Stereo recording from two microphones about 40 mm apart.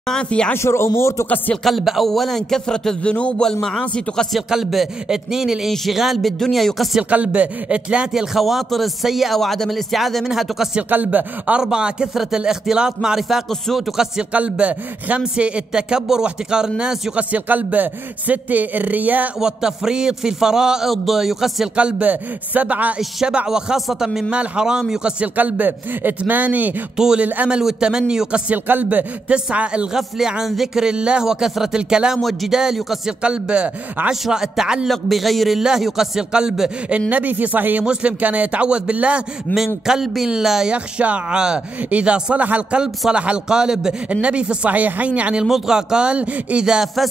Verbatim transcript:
في عشر أمور تقسي القلب. أولا كثرة الذنوب والمعاصي تقسي القلب. اثنين الانشغال بالدنيا يقسي القلب. ثلاثة الخواطر السيئة وعدم الاستعاذة منها تقسي القلب. أربعة كثرة الاختلاط مع رفاق السوء تقسي القلب. خمسة التكبر واحتقار الناس يقسي القلب. ستة الرياء والتفريط في الفرائض يقسي القلب. سبعة الشبع وخاصة من مال حرام يقسي القلب. ثمانية طول الأمل والتمني يقسي القلب. تسعة الغفلة عن ذكر الله وكثرة الكلام والجدال يقسي القلب. عشرة التعلق بغير الله يقسي القلب. النبي في صحيح مسلم كان يتعوذ بالله من قلب لا يخشع. إذا صلح القلب صلح القالب. النبي في الصحيحين عن المضغة قال إذا فسد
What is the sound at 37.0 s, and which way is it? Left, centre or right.
Speech, right.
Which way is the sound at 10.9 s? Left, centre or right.
Right.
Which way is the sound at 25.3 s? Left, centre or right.
Right.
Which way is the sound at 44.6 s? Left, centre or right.
Right.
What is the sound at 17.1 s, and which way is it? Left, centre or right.
Speech, right.